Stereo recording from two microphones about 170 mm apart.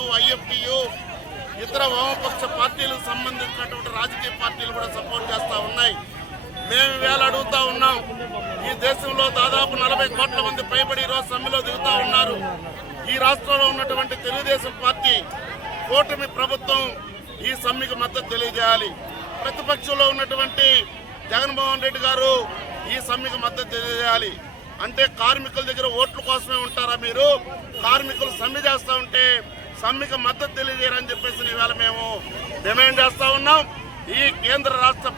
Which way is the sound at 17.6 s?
10° left (ahead or behind).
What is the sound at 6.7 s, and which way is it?
A man's voice, centre (ahead or behind).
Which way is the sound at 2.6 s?
5° right (ahead or behind).